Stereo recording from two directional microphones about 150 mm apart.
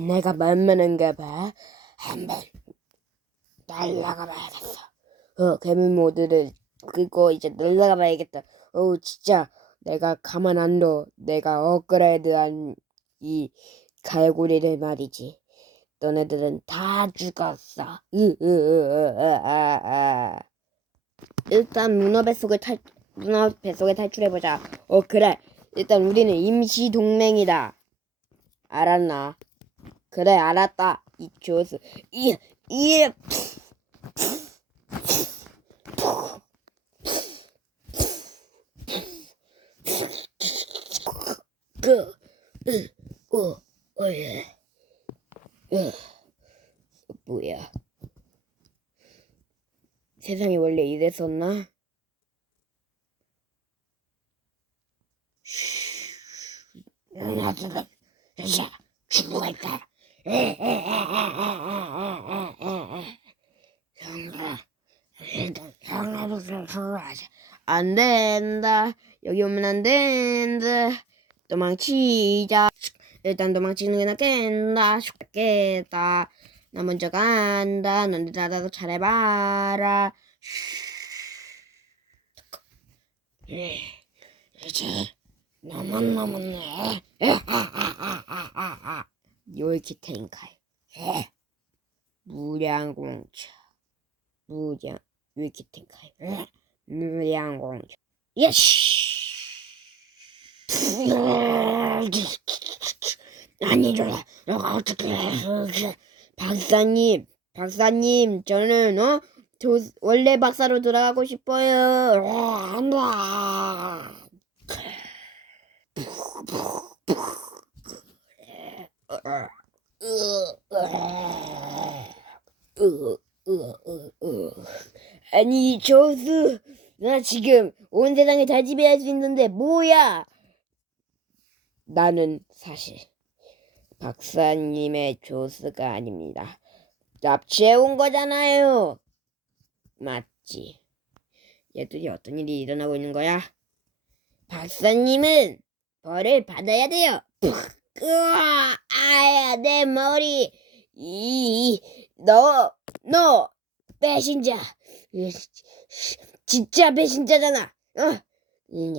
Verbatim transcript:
내가 만만한가 봐. 한번 날라가 봐야겠어. 어, 개미 모드를 끄고 이제 날라가 봐야겠다. 어우, 진짜 내가 가만 안 둬. 내가 업그레이드한 이 갈고리를 말이지. 너네들은 다 죽었어. 으으으으으아. 일단 문어 뱃속을 탈 문어 뱃속에 탈출해보자. 어, 그래. 일단 우리는 임시 동맹이다. 알았나? 그래, 알았다. 이 조스. 이, 이. 그, 어, 어, 예. 어, 뭐야? 세상이 원래 이랬었나? 나도 자 죽어갈까? 안 된다. 여기 오면 안 된다. 도망치자. 일단 도망치는 게 낫겠다. 겠다. 나 먼저 간다. 너네 나도 잘해봐라. 예, 이제 나만 남았네. 요이키 텐카이. 무량공차. 무량 요이키 텐카이. 무량공차. 예시. 아니죠. 너가 어떻게 박사님, 박사님, 저는 어 조, 원래 박사로 돌아가고 싶어요. 아니 조수, 나 지금 온 세상을 다 지배할 수 있는데 뭐야? 나는 사실 박사님의 조수가 아닙니다. 납치해온 거잖아요. 맞지? 얘들이 어떤 일이 일어나고 있는 거야? 박사님은 벌을 받아야 돼요. 으아, 아야, 내 머리. 이, 너, 너, 배신자. 진짜 배신자잖아. 어? 이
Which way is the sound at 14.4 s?
25° right (ahead or behind).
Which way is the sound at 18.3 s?
25° right (ahead or behind).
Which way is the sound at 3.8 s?
25° right (ahead or behind).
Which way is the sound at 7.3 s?
25° right (ahead or behind).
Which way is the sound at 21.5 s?
25° right (ahead or behind).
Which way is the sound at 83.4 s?
30° right (ahead or behind).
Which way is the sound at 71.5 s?
20° right (ahead or behind).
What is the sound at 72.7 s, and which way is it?
Speech, 35° right (ahead or behind).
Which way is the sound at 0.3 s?
20° right (ahead or behind).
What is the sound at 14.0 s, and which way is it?
Speech, 50° right (ahead or behind).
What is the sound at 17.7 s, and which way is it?
Speech, 45° right (ahead or behind).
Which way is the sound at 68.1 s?
20° right (ahead or behind).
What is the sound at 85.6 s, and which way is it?
Speech, 30° right (ahead or behind).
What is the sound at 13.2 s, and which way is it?
Speech, 25° right (ahead or behind).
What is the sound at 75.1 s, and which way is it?
Speech, 45° right (ahead or behind).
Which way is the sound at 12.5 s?
35° right (ahead or behind).